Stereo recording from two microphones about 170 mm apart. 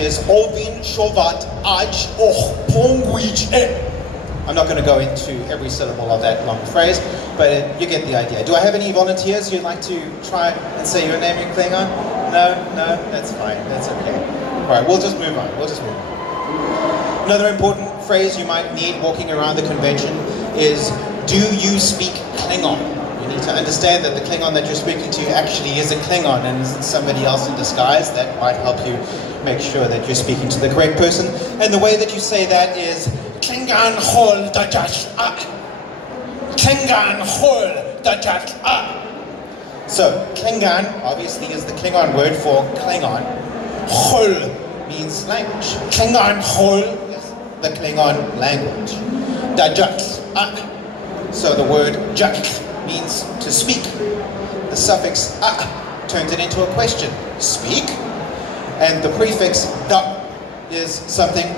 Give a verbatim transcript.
Ovin Shovat Aj Och Pongwich. I'm not going to go into every syllable of that long phrase, but it, you get the idea. Do I have any volunteers who'd like to try and say your name in Klingon? No? No? That's fine. That's okay. Alright, we'll just move on. We'll just move on. Another important phrase you might need walking around the convention is, do you speak Klingon? You need to understand that the Klingon that you're speaking to actually is a Klingon and isn't somebody else in disguise. That might help you make sure that you're speaking to the correct person. And the way that you say that is, Klingon hol dajash ah. Klingon hol dajash ah. So, Klingon obviously is the Klingon word for Klingon. Hol means language. Klingon hol is the Klingon language. Dajash ah. So the word jak means to speak. The suffix ah turns it into a question. Speak. And the prefix da is something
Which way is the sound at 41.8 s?
30° left (ahead or behind).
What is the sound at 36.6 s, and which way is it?
A man's voice, 30° left (ahead or behind).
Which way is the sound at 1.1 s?
30° left (ahead or behind).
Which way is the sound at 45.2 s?
30° left (ahead or behind).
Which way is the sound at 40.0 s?
30° left (ahead or behind).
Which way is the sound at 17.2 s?
30° left (ahead or behind).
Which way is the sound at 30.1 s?
30° left (ahead or behind).